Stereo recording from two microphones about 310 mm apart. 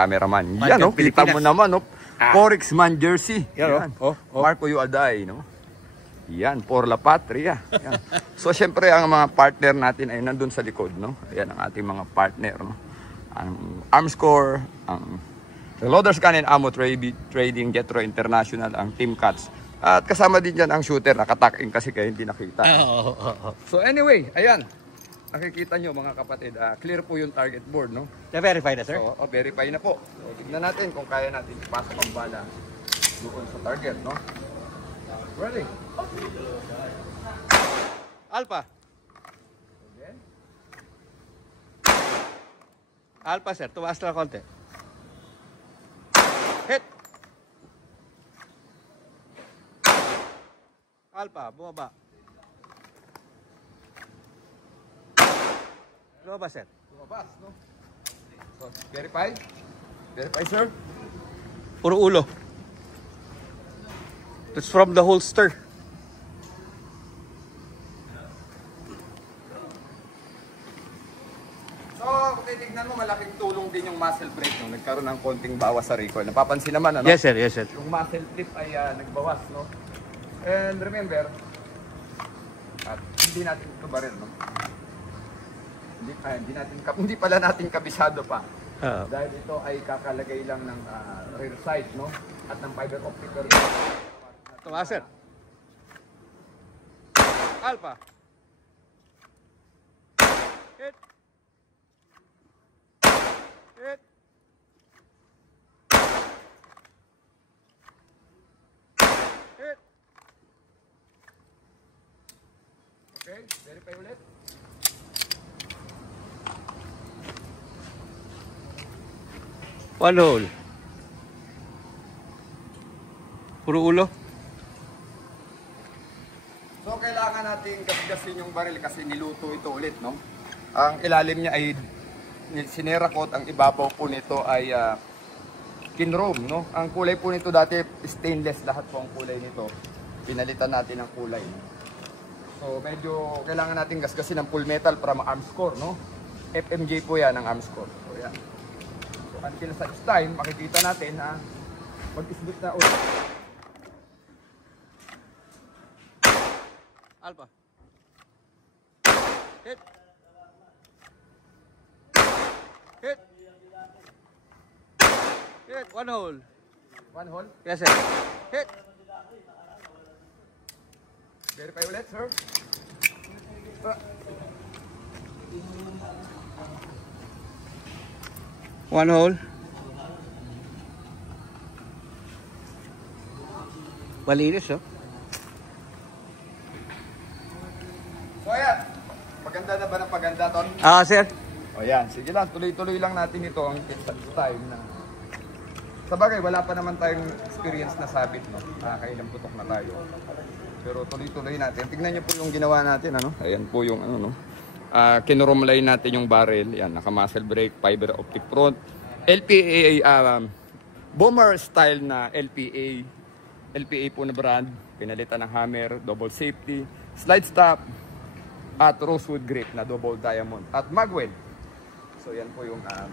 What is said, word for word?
Cameraman. Yan, no? Kita mo naman, no? Ah. Forex man jersey. Yan, yan. Oh, oh. Marco Yuaday, no? Yan, por la patria. Yan. So, syempre, ang mga partner natin ay nandun sa likod, no? Yan ang ating mga partner, no? Ang Armscore, ang Reloaders Gun and Ammo Trading, Jetro International, ang Team Cats. At kasama din dyan ang shooter, nakatakin kasi kaya hindi nakita. Oh, oh, oh. So, anyway, ayan. Nakikita nyo mga kapatid, uh, clear po yung target board, no? Na-verify na, sir? So, oh, verify na po. So, tignan natin kung kaya natin ipasok ang bala doon sa target, no? Ready? Alpha. Again. Alpha, sir. Tumaas lang konti. Hit. Alpha, bumaba. Lumabas, sir. Lumabas, no? So, verify. Verify, sir. Puro ulo. That's from the holster. So, kung titignan mo, malaking tulong din yung muzzle brake, no? Nagkaroon ng konting bawas sa recoil. Napapansin naman, ano? Yes, sir. Yes, sir. Yung muzzle flip ay uh, nagbawas, no? And remember, at hindi natin ito baril, no? Hindi, ah, hindi, natin, hindi pala natin kabisado pa. Uh, Dahil ito ay kakalagay lang ng uh, rear sight, no? At ng fiber optic. Tumaas, sir. Alpha. Hit. Hit. Hit. Okay, verify ulit. One hole. Puro ulo. So, kailangan natin gasgasin yung baril kasi niluto ito ulit, no? Ang ilalim niya ay sinerakot, ang ibabaw po nito ay uh, kinrome, no? Ang kulay po nito dati stainless, lahat po ang kulay nito. Pinalitan natin ang kulay, no? So, medyo kailangan natin gasgasin ng full metal para ma-Armscore, no? F M J po yan ang Armscore. So, yan. Until such time, makikita natin na mag-isbit na ulit. Alpha. Hit. Hit. Hit. One hole. One hole? Yes, sir. Hit. Verify ulit, sir. Uh. One hole. Malinis, oh. So, ayan. Paganda na ba ng paganda, Ton? Ah, sir. O, yan. Sige lang. Tuloy-tuloy lang natin ito ang time na. Sa bagay, wala pa naman tayong experience na sabit, no? Nakakailang putok na tayo. Pero tuloy-tuloy natin. Tignan niyo po yung ginawa natin, ano? Ayan po yung, ano, no? Uh, kinurumlay natin yung barrel. Yan, naka-muzzle brake, fiber optic front. L P A, um, bomber style na L P A. L P A po na brand. Pinalitan ng hammer, double safety, slide stop, at rosewood grip na double diamond. At magwell. So yan po yung um,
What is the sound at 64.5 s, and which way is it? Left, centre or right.
A man's voice, centre.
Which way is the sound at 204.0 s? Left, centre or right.
Left.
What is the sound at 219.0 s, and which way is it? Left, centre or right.
Speech, left.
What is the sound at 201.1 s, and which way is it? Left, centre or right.
Speech, centre.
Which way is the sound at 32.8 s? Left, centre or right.
Centre.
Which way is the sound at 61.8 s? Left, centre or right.
Centre.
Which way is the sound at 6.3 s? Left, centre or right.
Centre.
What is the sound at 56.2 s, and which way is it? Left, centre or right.
A man's voice, centre.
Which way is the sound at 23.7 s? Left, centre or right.
Left.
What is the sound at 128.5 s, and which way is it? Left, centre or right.
Speech, centre.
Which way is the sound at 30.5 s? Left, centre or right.
Centre.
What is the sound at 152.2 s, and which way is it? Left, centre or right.
Speech, centre.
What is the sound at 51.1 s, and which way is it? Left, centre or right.
A man's voice, centre.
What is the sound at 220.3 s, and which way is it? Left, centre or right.
Speech, centre.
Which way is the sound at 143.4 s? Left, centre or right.
Centre.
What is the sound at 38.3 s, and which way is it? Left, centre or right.
A man's voice, centre.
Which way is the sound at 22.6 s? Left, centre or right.
Right.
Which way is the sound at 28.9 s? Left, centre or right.
Left.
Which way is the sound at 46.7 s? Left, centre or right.
Centre.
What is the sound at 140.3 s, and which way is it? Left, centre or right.
Speech, centre.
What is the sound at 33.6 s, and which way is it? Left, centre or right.
A man's voice, centre.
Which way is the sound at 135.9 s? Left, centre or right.
Centre.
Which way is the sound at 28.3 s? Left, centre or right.
Centre.